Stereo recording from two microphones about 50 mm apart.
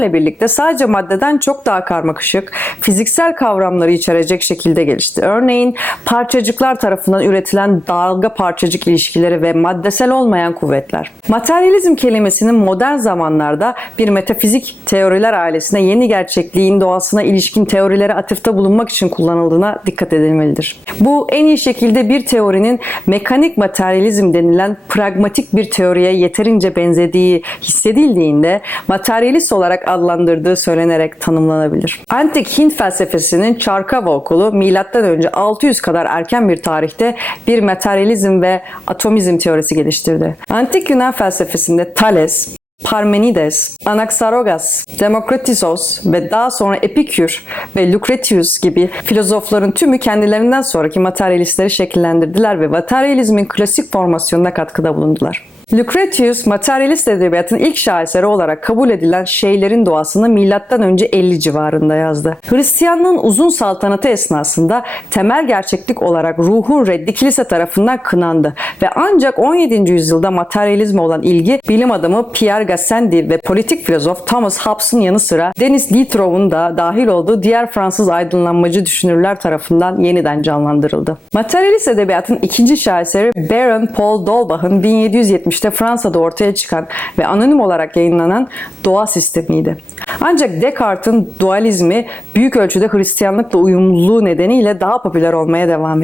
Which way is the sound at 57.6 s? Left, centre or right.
Left.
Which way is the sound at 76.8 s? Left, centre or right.
Left.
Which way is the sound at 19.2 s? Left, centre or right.
Left.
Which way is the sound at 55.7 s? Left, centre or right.
Left.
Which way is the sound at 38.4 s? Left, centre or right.
Left.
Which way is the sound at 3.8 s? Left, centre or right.
Left.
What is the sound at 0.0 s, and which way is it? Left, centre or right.
Speech, left.